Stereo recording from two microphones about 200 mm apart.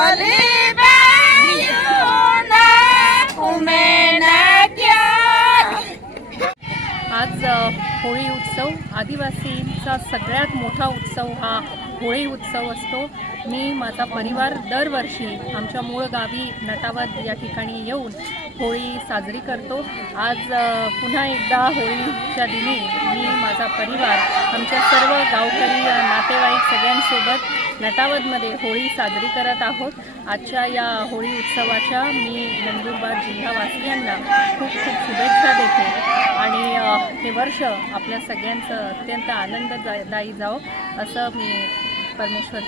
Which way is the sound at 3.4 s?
5° right (ahead or behind).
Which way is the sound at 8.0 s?
10° right (ahead or behind).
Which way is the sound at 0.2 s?
5° right (ahead or behind).